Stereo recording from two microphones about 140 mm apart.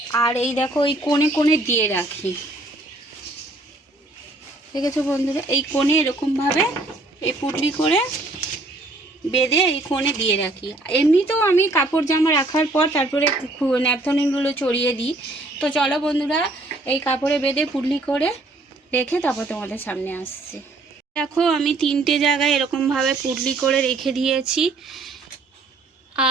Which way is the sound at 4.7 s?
25° left (ahead or behind).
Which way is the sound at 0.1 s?
25° left (ahead or behind).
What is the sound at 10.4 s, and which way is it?
Speech, 10° left (ahead or behind).